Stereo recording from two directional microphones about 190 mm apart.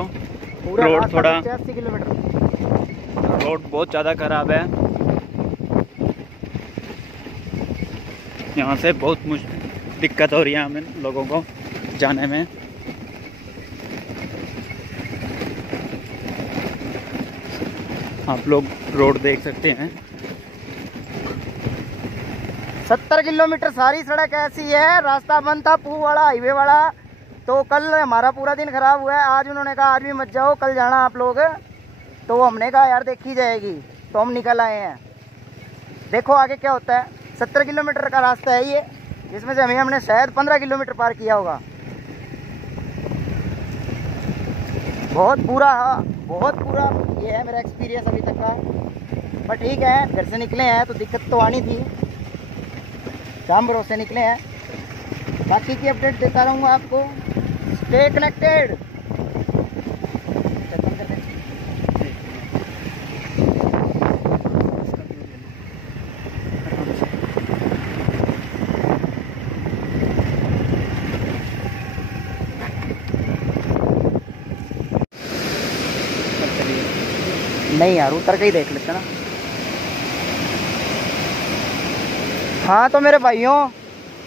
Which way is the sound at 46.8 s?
50° left (ahead or behind).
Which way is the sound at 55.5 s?
45° left (ahead or behind).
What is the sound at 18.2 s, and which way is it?
Speech, 20° left (ahead or behind).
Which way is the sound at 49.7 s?
40° left (ahead or behind).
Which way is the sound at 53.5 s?
40° left (ahead or behind).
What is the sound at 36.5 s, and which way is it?
Speech, 5° left (ahead or behind).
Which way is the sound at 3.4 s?
5° right (ahead or behind).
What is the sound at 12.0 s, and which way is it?
Speech, 20° left (ahead or behind).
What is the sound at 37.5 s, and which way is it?
Speech, 15° left (ahead or behind).